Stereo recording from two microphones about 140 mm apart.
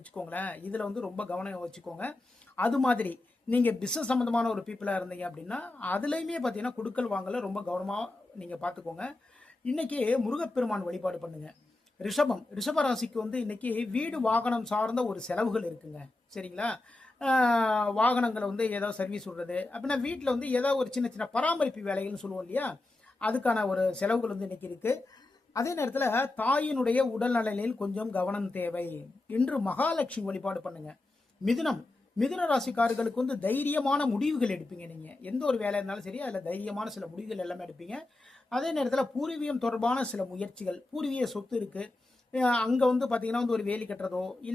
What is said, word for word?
வச்சுக்கோங்களேன். இதில் வந்து ரொம்ப கவனம் வச்சுக்கோங்க. அது மாதிரி நீங்கள் பிஸ்னஸ் சம்மந்தமான ஒரு பீப்புளாக இருந்தீங்க அப்படின்னா அதுலேயுமே பார்த்தீங்கன்னா கொடுக்கல் வாங்கல ரொம்ப கவனமாக நீங்கள் பார்த்துக்கோங்க. இன்றைக்கி முருகப்பெருமான் வழிபாடு பண்ணுங்கள். ரிஷபம் ரிஷப ராசிக்கு வந்து இன்றைக்கி வீடு வாகனம் சார்ந்த ஒரு செலவுகள் இருக்குங்க. சரிங்களா? வாகனங்களை வந்து ஏதாவது சர்வீஸ் விடுறது அப்படின்னா வீட்டில் வந்து ஏதாவது ஒரு சின்ன சின்ன பராமரிப்பு வேலைகள்னு சொல்லுவோம் இல்லையா, அதுக்கான ஒரு செலவுகள் வந்து இன்றைக்கி இருக்குது. அதே நேரத்தில் தாயினுடைய உடல்நலனில் கொஞ்சம் கவனம் தேவை. இன்று மகாலட்சுமி வழிபாடு பண்ணுங்க. மிதுனம் மிதுன ராசிக்காரர்களுக்கு வந்து தைரியமான முடிவுகள் எடுப்பீங்க. நீங்கள் எந்த ஒரு வேலை இருந்தாலும் சரி அதில் தைரியமான சில முடிவுகள் எல்லாமே எடுப்பீங்க. அதே நேரத்தில் பூர்வீகம் தொடர்பான சில முயற்சிகள், பூர்வீக சொத்து இருக்குது அங்கே வந்து பார்த்தீங்கன்னா வந்து ஒரு வேலி கட்டுறதோ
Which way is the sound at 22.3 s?
10° left (ahead or behind).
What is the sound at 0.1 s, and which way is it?
Speech, 10° left (ahead or behind).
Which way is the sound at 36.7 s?
Centre (ahead or behind).